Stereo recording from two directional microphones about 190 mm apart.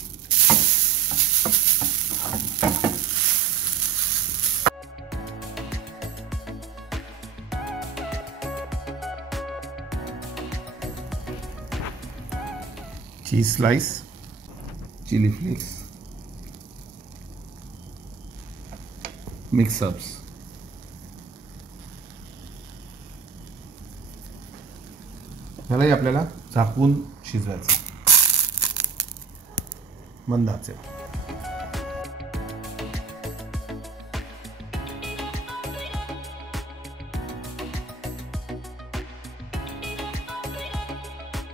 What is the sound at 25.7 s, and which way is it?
Speech, 5° left (ahead or behind).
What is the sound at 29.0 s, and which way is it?
Tearing, 20° right (ahead or behind).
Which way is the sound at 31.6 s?
Centre (ahead or behind).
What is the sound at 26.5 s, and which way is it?
Speech, 10° right (ahead or behind).